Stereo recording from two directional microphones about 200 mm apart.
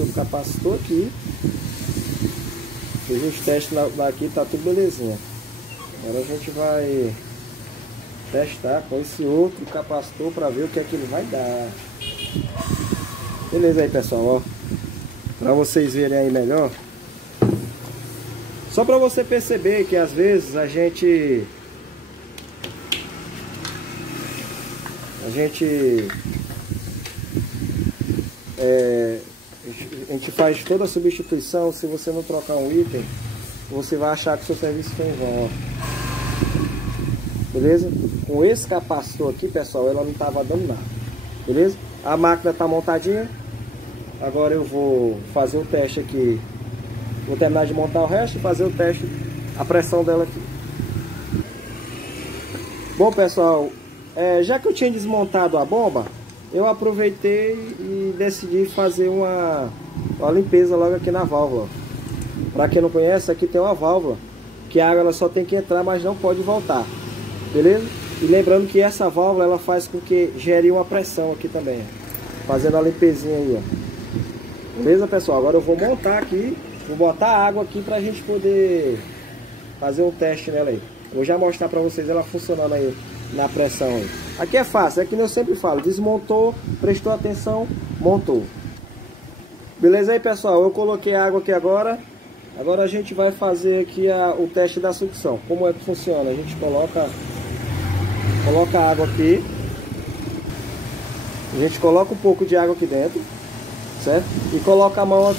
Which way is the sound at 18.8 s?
35° right (ahead or behind).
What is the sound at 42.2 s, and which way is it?
Speech, 15° right (ahead or behind).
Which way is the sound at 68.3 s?
30° right (ahead or behind).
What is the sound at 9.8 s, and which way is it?
Speech, 20° right (ahead or behind).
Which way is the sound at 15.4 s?
50° right (ahead or behind).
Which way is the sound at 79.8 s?
45° right (ahead or behind).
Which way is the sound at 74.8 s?
20° right (ahead or behind).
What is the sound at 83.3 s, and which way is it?
Speech, 40° right (ahead or behind).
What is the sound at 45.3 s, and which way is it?
Speech, 30° right (ahead or behind).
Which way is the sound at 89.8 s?
15° right (ahead or behind).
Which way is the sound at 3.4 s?
30° right (ahead or behind).